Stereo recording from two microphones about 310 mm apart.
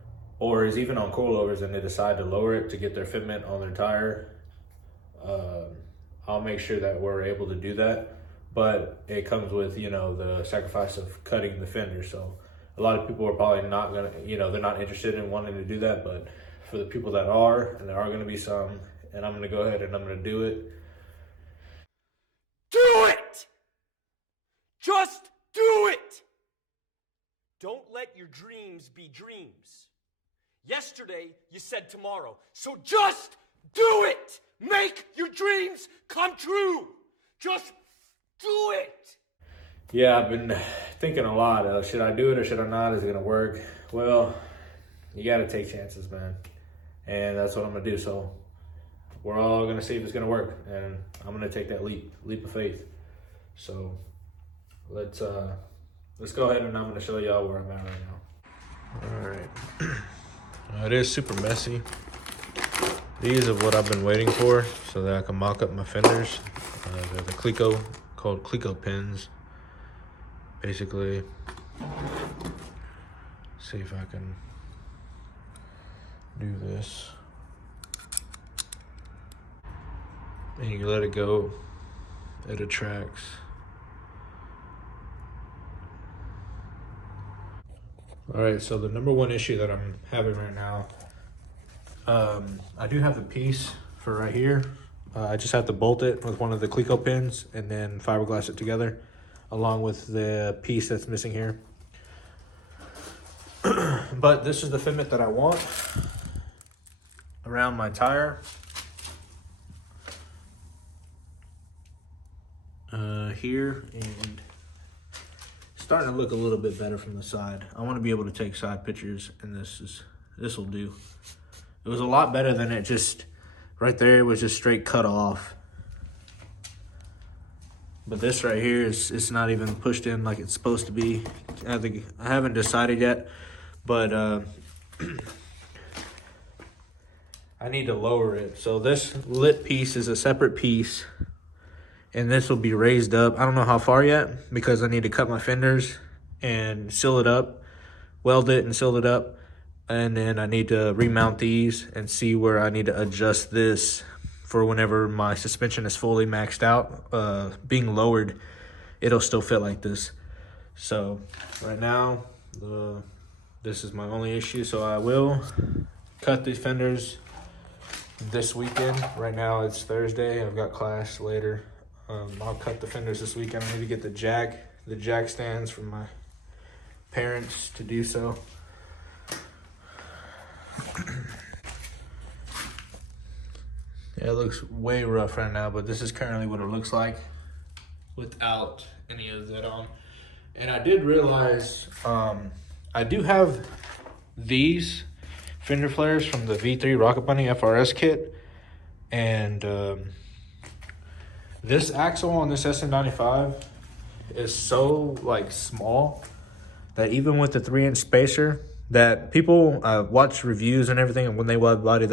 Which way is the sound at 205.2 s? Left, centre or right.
Centre.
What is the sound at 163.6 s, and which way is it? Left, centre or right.
A man's voice, centre.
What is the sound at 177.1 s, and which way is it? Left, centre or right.
Speech, centre.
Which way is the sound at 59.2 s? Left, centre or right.
Centre.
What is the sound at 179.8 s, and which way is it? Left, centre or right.
Snort, centre.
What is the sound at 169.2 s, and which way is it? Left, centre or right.
Speech, centre.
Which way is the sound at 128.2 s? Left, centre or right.
Centre.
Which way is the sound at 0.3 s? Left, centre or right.
Centre.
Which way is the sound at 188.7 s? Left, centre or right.
Right.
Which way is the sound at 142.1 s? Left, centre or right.
Centre.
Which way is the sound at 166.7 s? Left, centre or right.
Centre.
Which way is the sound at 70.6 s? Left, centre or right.
Centre.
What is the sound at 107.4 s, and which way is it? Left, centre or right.
Speech, centre.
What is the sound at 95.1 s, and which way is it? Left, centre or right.
Speech, centre.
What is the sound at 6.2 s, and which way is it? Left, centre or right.
Speech, centre.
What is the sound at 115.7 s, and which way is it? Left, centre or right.
Speech, centre.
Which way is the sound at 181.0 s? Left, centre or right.
Centre.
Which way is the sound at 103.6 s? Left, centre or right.
Centre.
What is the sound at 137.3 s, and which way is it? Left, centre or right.
Speech, centre.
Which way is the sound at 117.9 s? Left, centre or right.
Centre.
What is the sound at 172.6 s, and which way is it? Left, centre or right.
Speech, centre.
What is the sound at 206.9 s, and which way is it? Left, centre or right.
Speech, centre.